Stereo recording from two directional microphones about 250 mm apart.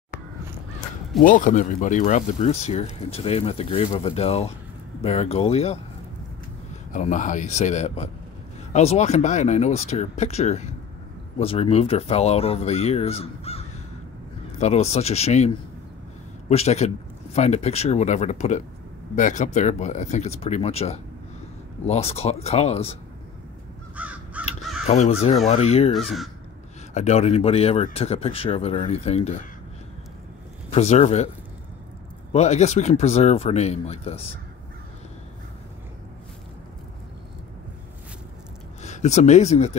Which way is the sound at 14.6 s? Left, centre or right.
Left.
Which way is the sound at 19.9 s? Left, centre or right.
Left.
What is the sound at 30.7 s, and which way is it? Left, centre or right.
Speech, left.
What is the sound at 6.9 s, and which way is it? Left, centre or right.
Speech, left.